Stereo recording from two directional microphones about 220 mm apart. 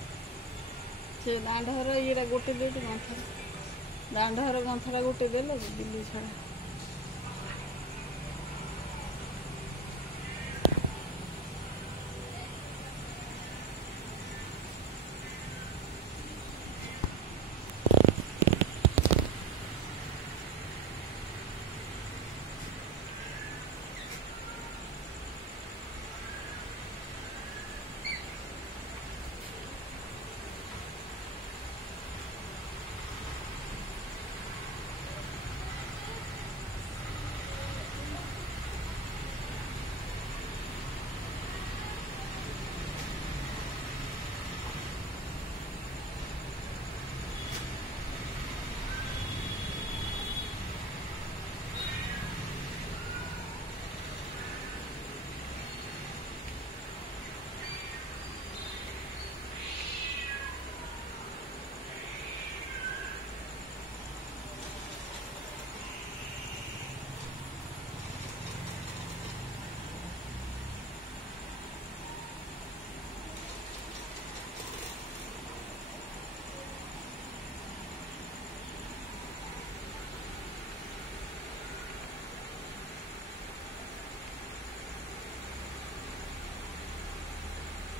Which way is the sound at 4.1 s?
25° left (ahead or behind).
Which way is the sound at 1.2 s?
25° left (ahead or behind).